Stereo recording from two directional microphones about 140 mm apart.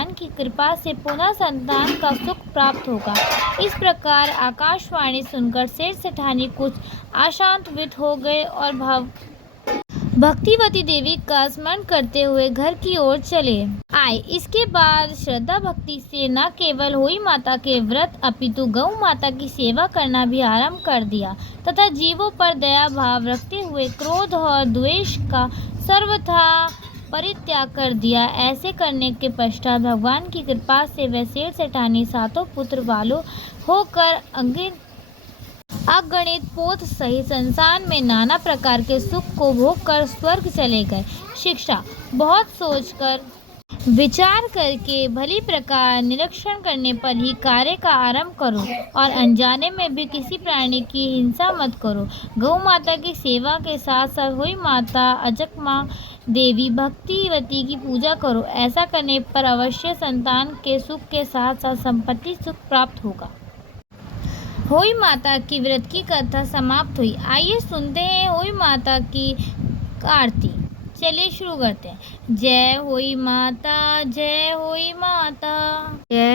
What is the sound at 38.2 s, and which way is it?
Speech, 45° left (ahead or behind).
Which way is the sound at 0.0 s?
45° left (ahead or behind).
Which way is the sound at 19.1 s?
45° left (ahead or behind).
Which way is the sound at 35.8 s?
50° left (ahead or behind).